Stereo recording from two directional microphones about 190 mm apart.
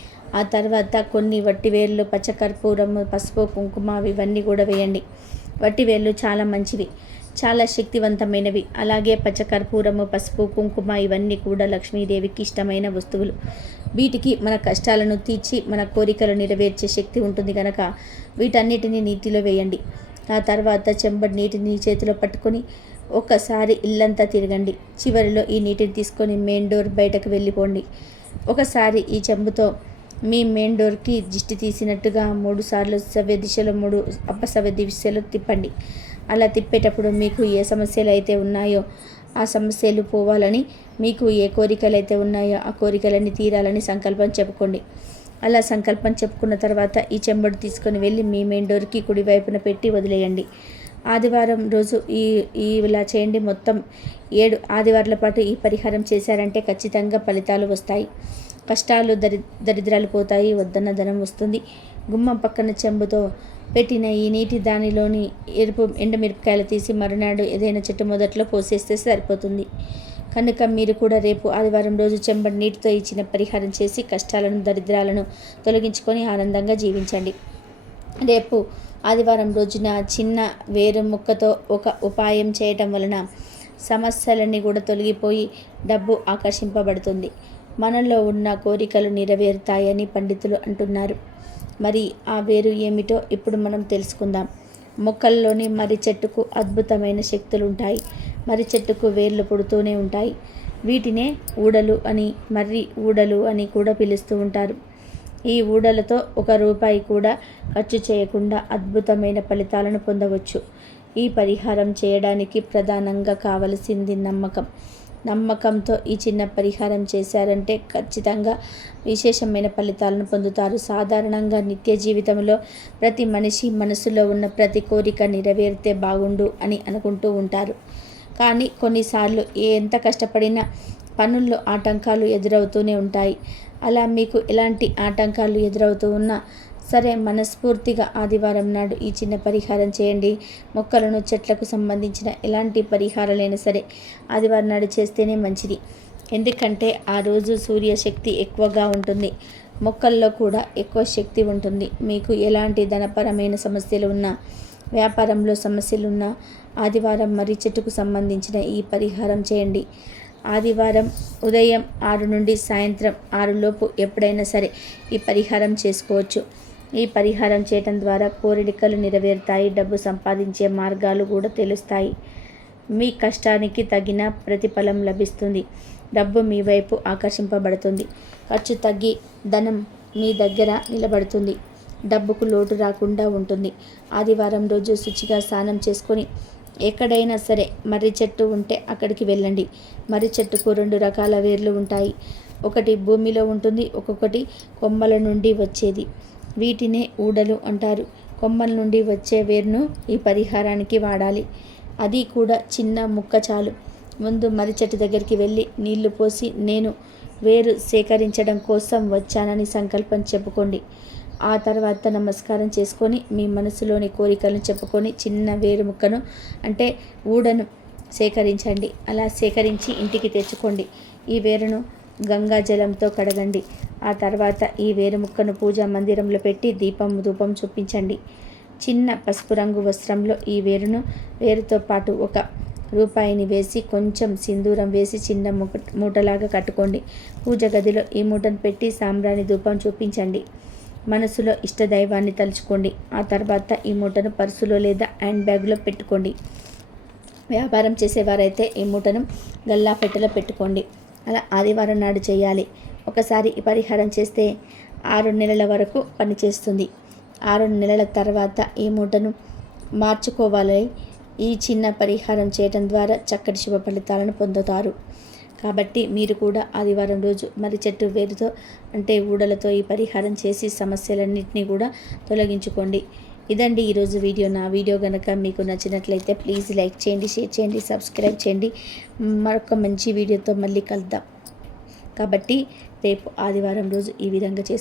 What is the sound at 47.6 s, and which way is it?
A woman's voice, 15° left (ahead or behind).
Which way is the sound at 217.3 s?
25° left (ahead or behind).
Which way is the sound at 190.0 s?
20° left (ahead or behind).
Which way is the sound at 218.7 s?
20° left (ahead or behind).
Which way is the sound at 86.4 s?
20° left (ahead or behind).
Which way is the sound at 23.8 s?
15° left (ahead or behind).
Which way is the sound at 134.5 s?
25° left (ahead or behind).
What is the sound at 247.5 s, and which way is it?
Speech, 15° left (ahead or behind).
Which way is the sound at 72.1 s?
30° left (ahead or behind).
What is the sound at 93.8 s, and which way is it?
A woman's voice, 20° left (ahead or behind).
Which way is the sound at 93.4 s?
30° left (ahead or behind).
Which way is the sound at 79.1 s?
20° left (ahead or behind).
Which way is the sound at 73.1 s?
20° left (ahead or behind).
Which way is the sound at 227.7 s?
15° left (ahead or behind).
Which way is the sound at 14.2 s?
20° left (ahead or behind).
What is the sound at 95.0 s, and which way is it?
A woman's voice, 20° left (ahead or behind).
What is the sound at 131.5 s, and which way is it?
A woman's voice, 20° left (ahead or behind).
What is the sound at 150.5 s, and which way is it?
A woman's voice, 15° left (ahead or behind).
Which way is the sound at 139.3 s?
30° left (ahead or behind).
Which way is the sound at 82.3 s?
20° left (ahead or behind).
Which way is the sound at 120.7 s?
20° left (ahead or behind).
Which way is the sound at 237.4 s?
15° left (ahead or behind).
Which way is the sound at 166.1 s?
15° left (ahead or behind).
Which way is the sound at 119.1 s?
15° left (ahead or behind).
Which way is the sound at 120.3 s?
30° left (ahead or behind).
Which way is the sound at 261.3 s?
20° left (ahead or behind).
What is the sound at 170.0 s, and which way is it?
A woman's voice, 20° left (ahead or behind).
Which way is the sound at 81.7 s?
50° left (ahead or behind).